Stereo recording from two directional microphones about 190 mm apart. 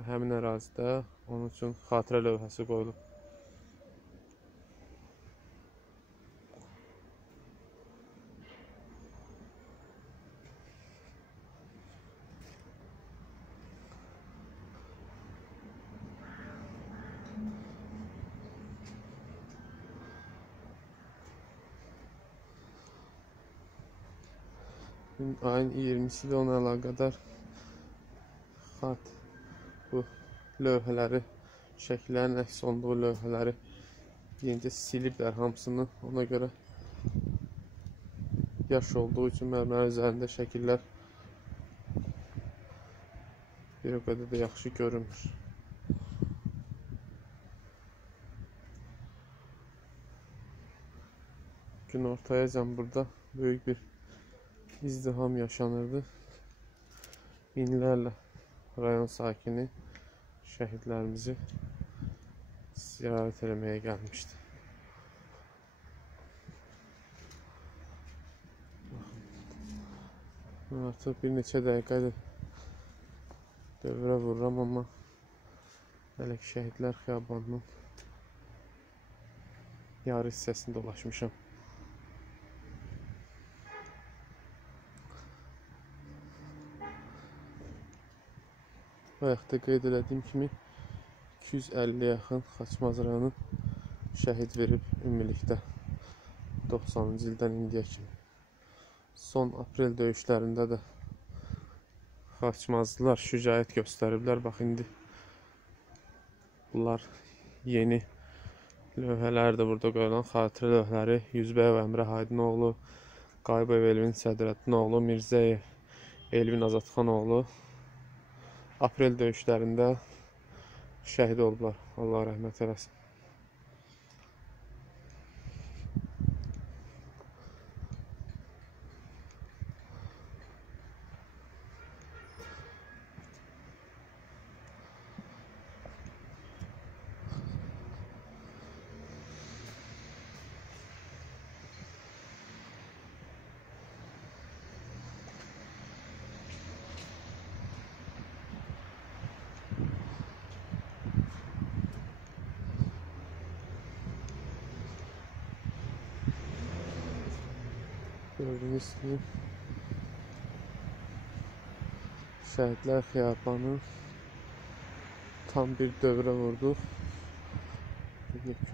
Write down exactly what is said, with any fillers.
həmin ərazidə. Onun üçün xatirə lövhəsi qoyulub. Ayın iyirmisi ilə ona əlaqədar xat bu lövhələri, şəkillərin əks olunduğu lövhələri yenicə siliblər hamısını. Ona görə yaş olduğu üçün mərmər üzərində şəkillər bir o qədər də yaxşı görünmür. Gün ortayacan burada böyük bir izdiham yaşanırdı. Minlərlə rayon sakini şəhidlərimizi ziyarət etməyə gəlmişdi. Artıq bir neçə dəqiqədir dövrə vururam, amma hələ ki Şəhidlər Xiyabanının yarı hissəsini dolaşmışam. Bayaqda qeyd elədiyim kimi iki yüz əlliyə yaxın Xaçmaz rayonu şəhid verib ümumilikdə doxsanıncı ildən indiyə kimi. Son aprel döyüşlərində də Xaçmazlılar şücaət göstəriblər. Bax, indi bunlar yeni lövhələr də burada qoyulan xatirə lövhələri. Yüzbəyev Əmrə Haydınoğlu, Qayıbov Elvin Sədrəddinoğlu, Mirzəyev Elvin Azadxanoğlu aprel döyüşlərində şəhid oldular. Allah rəhmət eləsin. Gördüğünüz gibi Şəhidlər Xiyabanı tam bir dövrə vurduq.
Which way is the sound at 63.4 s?
15° right (ahead or behind).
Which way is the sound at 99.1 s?
25° right (ahead or behind).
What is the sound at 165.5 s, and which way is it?
Speech, 20° right (ahead or behind).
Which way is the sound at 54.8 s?
20° right (ahead or behind).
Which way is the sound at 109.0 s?
10° right (ahead or behind).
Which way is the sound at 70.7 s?
25° right (ahead or behind).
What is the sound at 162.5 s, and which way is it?
Speech, 20° right (ahead or behind).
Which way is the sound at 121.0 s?
15° right (ahead or behind).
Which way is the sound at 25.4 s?
20° right (ahead or behind).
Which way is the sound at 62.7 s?
15° right (ahead or behind).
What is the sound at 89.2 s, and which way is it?
Speech, 25° right (ahead or behind).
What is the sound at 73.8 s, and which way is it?
Speech, 20° right (ahead or behind).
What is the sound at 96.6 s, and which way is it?
Speech, 20° right (ahead or behind).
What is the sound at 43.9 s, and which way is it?
Speech, 15° right (ahead or behind).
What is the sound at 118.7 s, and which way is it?
Speech, 10° right (ahead or behind).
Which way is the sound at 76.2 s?
15° right (ahead or behind).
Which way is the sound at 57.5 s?
15° right (ahead or behind).